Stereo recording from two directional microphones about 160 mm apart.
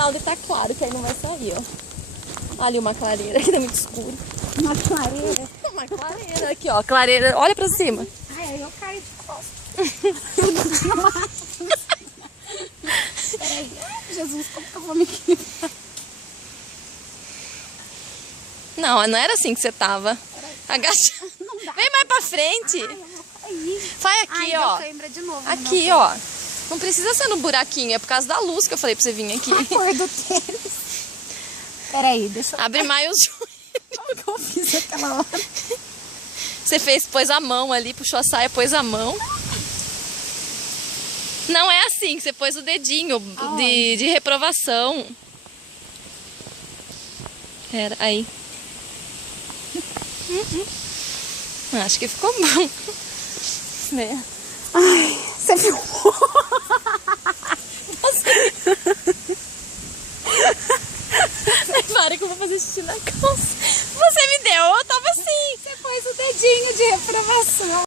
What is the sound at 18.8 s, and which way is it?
Speech, 5° right (ahead or behind).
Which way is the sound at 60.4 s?
15° right (ahead or behind).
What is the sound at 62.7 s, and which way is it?
Speech, 25° left (ahead or behind).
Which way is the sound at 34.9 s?
15° left (ahead or behind).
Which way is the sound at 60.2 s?
30° right (ahead or behind).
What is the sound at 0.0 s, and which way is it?
Speech, 35° left (ahead or behind).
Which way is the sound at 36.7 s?
5° right (ahead or behind).